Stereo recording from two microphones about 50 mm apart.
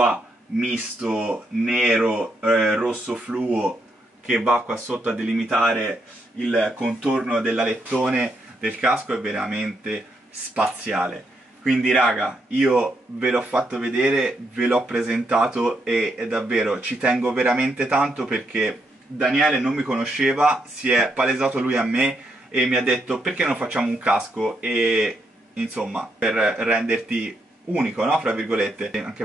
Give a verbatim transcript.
qua misto nero eh, rosso fluo che va qua sotto a delimitare il contorno dell'alettone del casco è veramente spaziale. Quindi raga, io ve l'ho fatto vedere, ve l'ho presentato e, e davvero ci tengo veramente tanto perché Daniele non mi conosceva, si è palesato lui a me e mi ha detto perché non facciamo un casco e insomma per renderti unico, no? Fra virgolette. Anche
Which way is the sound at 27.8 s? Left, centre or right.
Centre.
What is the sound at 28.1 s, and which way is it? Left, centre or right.
Speech, right.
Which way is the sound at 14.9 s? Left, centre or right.
Centre.